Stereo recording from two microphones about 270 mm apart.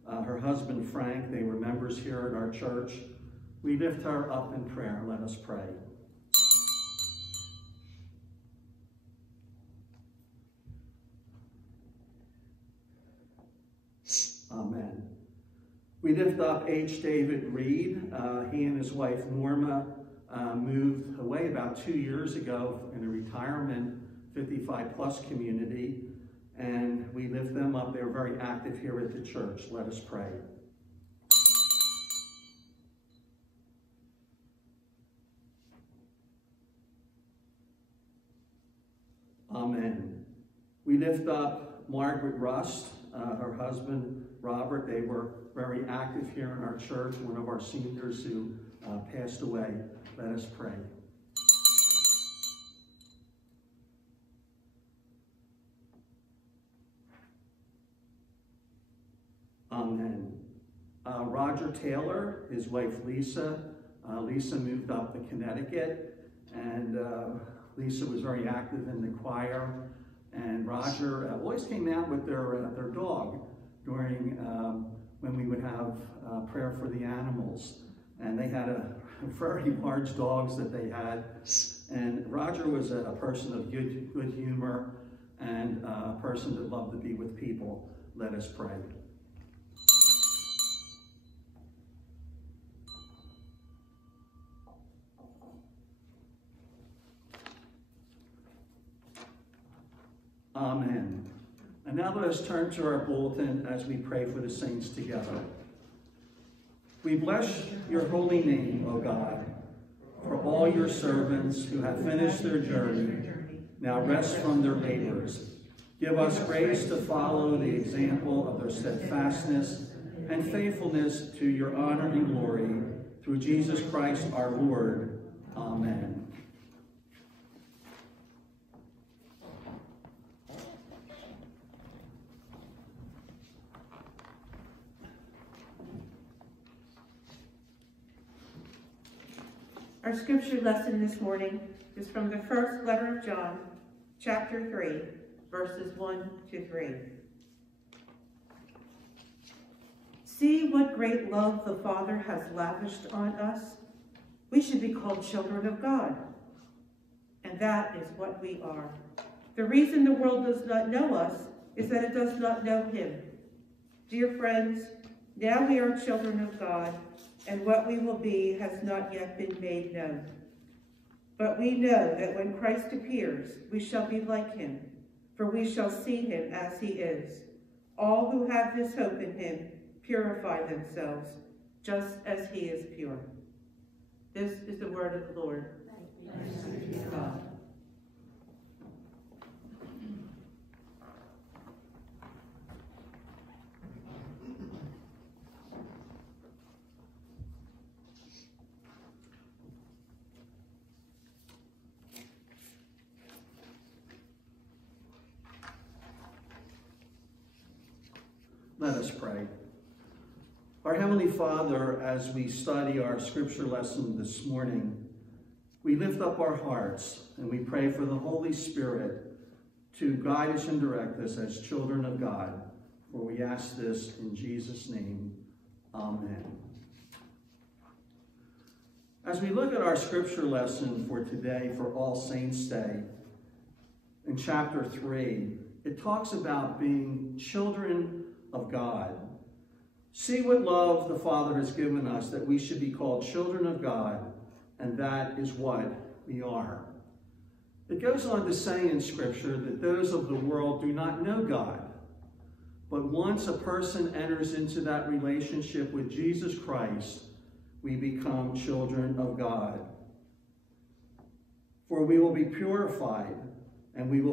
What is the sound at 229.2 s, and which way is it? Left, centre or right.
A man's voice, centre.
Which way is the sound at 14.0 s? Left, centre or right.
Left.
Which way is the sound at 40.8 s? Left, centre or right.
Centre.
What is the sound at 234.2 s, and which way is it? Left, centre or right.
A man's voice, centre.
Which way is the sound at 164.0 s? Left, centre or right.
Centre.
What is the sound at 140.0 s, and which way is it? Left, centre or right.
Speech, centre.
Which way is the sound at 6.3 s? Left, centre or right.
Centre.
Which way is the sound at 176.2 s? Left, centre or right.
Centre.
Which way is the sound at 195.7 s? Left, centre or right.
Left.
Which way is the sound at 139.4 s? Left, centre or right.
Centre.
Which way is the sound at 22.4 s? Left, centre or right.
Centre.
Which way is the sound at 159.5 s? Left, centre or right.
Centre.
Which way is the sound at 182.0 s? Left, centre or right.
Centre.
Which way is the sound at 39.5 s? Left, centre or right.
Centre.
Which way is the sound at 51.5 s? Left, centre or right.
Centre.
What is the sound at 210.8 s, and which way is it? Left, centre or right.
A man's voice, centre.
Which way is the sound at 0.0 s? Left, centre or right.
Centre.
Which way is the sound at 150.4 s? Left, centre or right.
Centre.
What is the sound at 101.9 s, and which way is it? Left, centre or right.
A man's voice, centre.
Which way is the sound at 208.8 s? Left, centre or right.
Left.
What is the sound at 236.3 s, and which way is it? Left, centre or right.
A man's voice, centre.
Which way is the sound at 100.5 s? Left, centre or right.
Centre.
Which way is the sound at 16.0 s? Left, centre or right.
Centre.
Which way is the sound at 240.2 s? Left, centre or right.
Centre.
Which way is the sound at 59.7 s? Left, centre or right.
Centre.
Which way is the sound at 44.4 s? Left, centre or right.
Centre.